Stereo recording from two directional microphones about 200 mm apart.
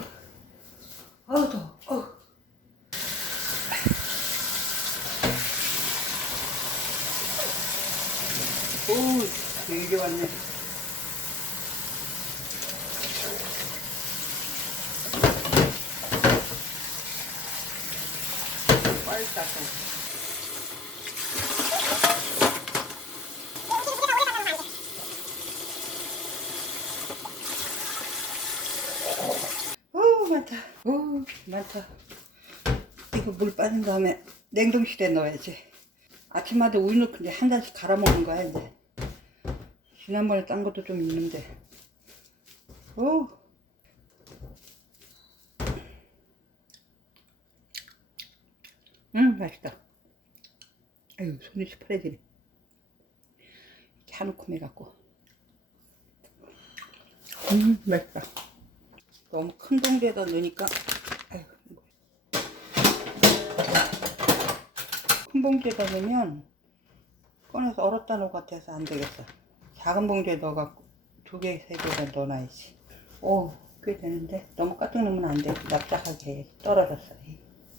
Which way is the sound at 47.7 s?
50° right (ahead or behind).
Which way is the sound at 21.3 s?
5° right (ahead or behind).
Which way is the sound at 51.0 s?
50° right (ahead or behind).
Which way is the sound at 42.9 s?
40° right (ahead or behind).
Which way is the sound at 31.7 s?
45° right (ahead or behind).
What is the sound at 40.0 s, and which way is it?
Speech, 40° right (ahead or behind).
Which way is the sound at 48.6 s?
50° right (ahead or behind).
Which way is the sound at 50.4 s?
50° right (ahead or behind).